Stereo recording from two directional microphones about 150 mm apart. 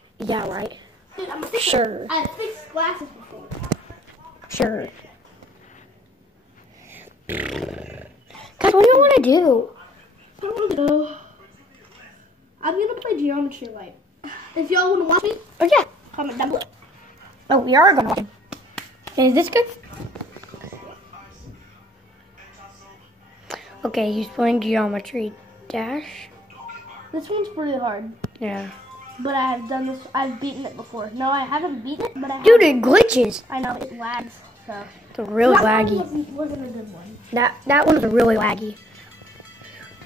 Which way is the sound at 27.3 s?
30° right (ahead or behind).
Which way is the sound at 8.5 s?
10° right (ahead or behind).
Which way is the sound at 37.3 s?
25° right (ahead or behind).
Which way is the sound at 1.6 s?
40° right (ahead or behind).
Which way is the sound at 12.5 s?
70° right (ahead or behind).